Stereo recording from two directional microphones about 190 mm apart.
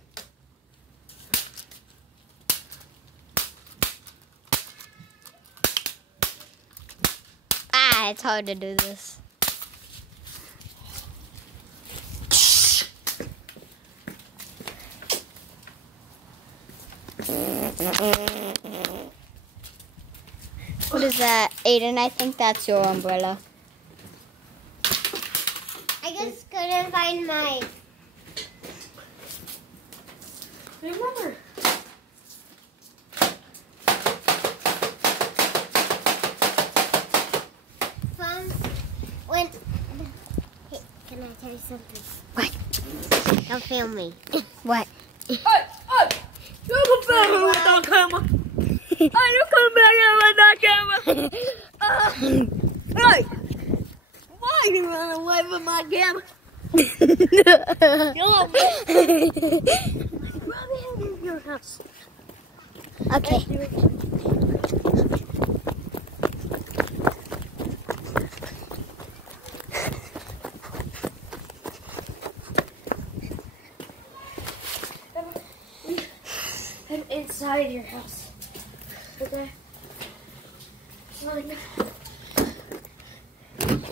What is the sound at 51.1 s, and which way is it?
Laughter, 10° left (ahead or behind).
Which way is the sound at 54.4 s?
15° right (ahead or behind).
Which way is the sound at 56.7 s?
10° left (ahead or behind).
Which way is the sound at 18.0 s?
35° right (ahead or behind).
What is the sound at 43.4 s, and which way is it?
Speech, 20° right (ahead or behind).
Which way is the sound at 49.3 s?
10° right (ahead or behind).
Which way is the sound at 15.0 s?
50° left (ahead or behind).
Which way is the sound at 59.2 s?
15° left (ahead or behind).